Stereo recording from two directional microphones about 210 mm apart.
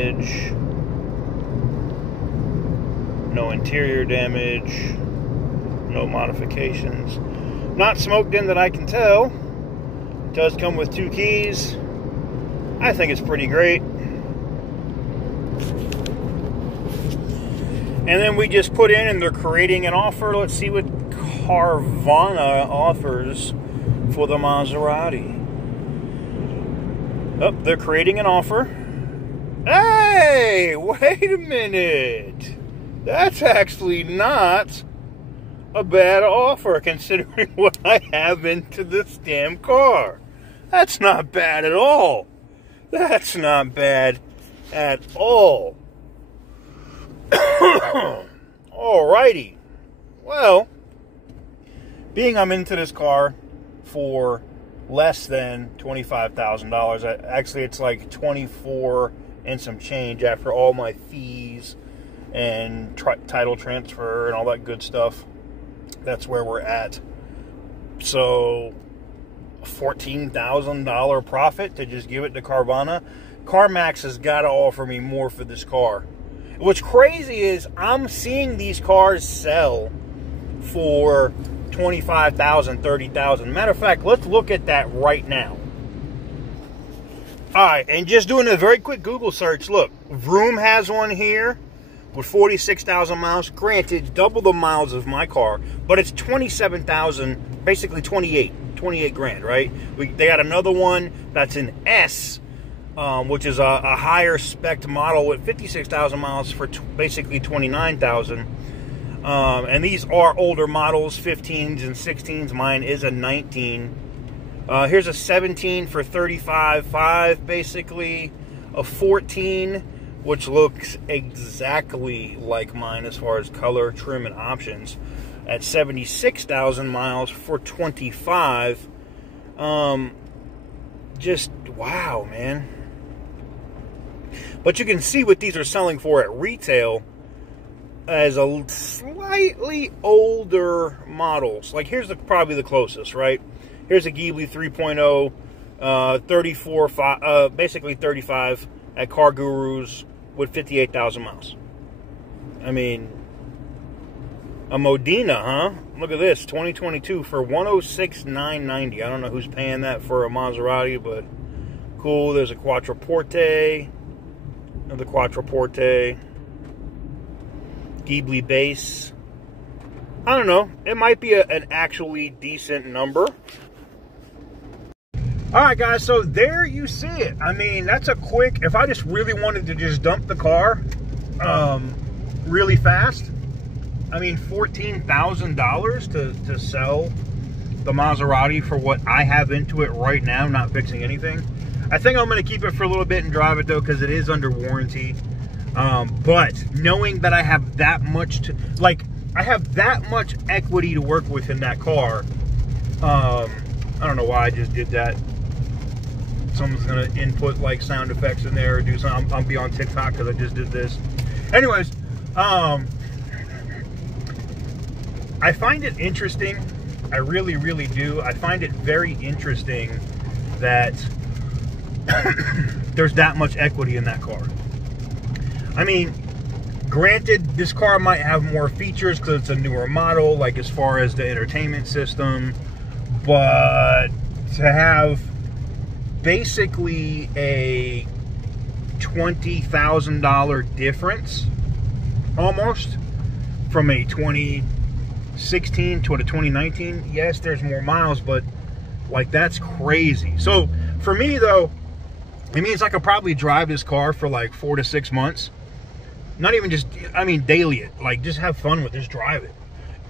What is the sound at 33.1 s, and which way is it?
Speech, 5° right (ahead or behind).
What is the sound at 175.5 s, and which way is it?
Speech, 5° left (ahead or behind).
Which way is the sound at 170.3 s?
5° right (ahead or behind).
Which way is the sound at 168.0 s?
5° right (ahead or behind).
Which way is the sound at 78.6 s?
10° right (ahead or behind).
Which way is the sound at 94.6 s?
15° right (ahead or behind).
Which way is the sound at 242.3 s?
5° left (ahead or behind).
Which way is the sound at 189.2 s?
5° left (ahead or behind).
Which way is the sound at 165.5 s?
10° right (ahead or behind).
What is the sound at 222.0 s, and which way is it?
Speech, 5° left (ahead or behind).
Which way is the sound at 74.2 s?
15° right (ahead or behind).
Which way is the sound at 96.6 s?
15° right (ahead or behind).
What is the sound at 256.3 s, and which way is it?
Speech, 5° left (ahead or behind).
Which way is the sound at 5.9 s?
5° right (ahead or behind).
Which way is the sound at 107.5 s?
10° right (ahead or behind).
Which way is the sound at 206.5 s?
5° left (ahead or behind).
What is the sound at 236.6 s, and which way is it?
Speech, 10° left (ahead or behind).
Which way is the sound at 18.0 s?
5° right (ahead or behind).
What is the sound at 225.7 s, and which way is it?
Speech, 5° left (ahead or behind).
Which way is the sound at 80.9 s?
10° right (ahead or behind).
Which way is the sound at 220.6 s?
5° left (ahead or behind).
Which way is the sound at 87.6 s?
10° right (ahead or behind).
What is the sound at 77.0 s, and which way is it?
Speech, centre (ahead or behind).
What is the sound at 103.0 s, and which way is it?
Speech, 15° right (ahead or behind).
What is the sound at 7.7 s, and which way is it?
Speech, centre (ahead or behind).